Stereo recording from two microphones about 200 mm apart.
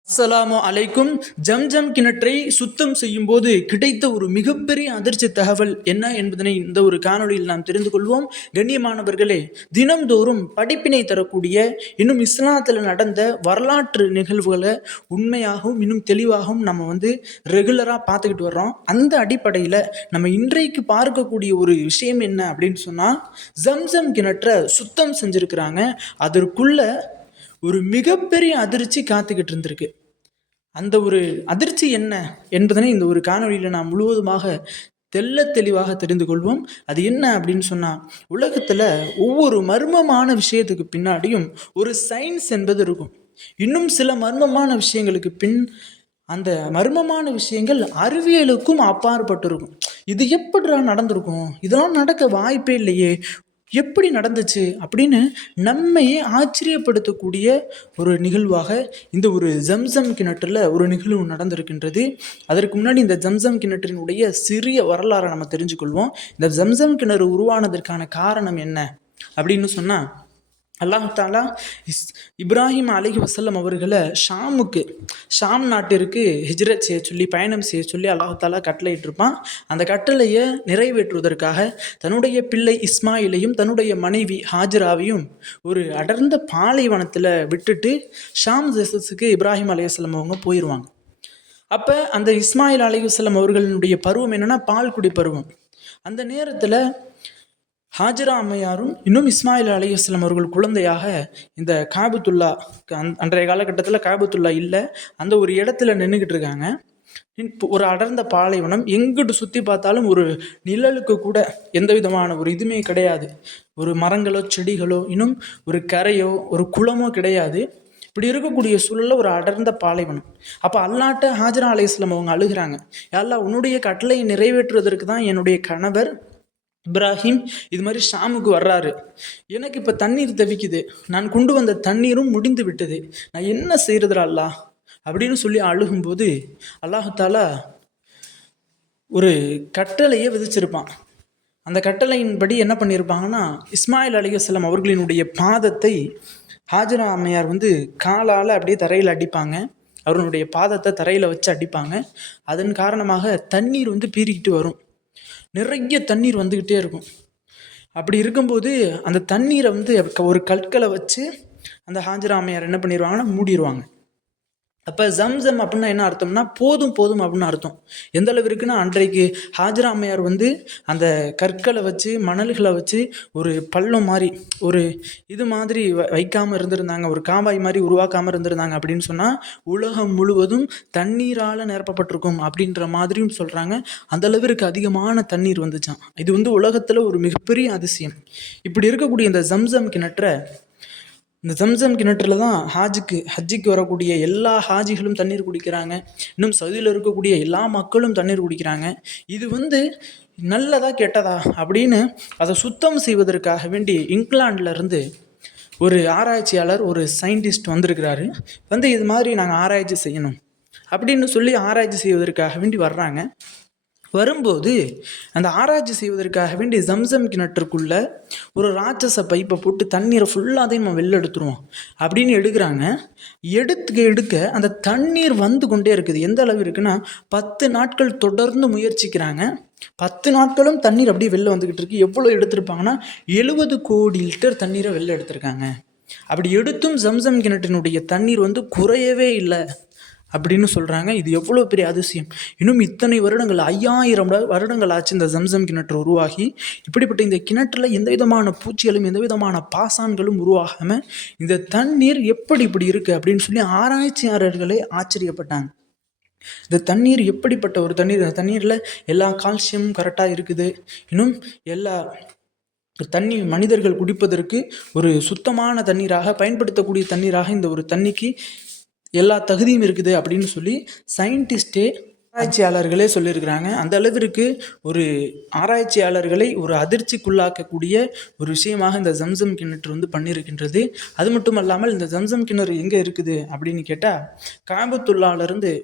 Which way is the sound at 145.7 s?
30° left (ahead or behind).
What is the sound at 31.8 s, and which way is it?
Speech, 45° left (ahead or behind).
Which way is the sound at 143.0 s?
40° left (ahead or behind).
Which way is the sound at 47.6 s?
35° left (ahead or behind).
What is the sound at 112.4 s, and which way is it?
Speech, 20° left (ahead or behind).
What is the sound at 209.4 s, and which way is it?
Speech, 40° left (ahead or behind).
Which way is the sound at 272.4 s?
5° left (ahead or behind).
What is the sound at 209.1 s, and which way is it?
Speech, 25° left (ahead or behind).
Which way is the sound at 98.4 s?
25° left (ahead or behind).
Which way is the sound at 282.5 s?
20° left (ahead or behind).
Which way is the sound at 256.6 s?
25° left (ahead or behind).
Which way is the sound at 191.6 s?
40° left (ahead or behind).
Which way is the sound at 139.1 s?
35° left (ahead or behind).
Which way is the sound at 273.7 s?
50° left (ahead or behind).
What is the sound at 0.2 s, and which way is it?
Speech, 25° left (ahead or behind).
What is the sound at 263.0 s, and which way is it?
Speech, 25° left (ahead or behind).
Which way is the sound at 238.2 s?
45° left (ahead or behind).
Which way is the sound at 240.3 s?
40° left (ahead or behind).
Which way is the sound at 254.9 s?
20° left (ahead or behind).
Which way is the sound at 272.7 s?
25° left (ahead or behind).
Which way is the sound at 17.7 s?
45° left (ahead or behind).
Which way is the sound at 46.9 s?
35° left (ahead or behind).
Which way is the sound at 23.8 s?
35° left (ahead or behind).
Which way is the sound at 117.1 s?
30° left (ahead or behind).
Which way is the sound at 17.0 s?
30° left (ahead or behind).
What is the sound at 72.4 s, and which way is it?
Speech, 35° left (ahead or behind).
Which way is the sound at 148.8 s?
35° left (ahead or behind).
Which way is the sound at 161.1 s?
30° left (ahead or behind).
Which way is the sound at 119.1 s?
30° left (ahead or behind).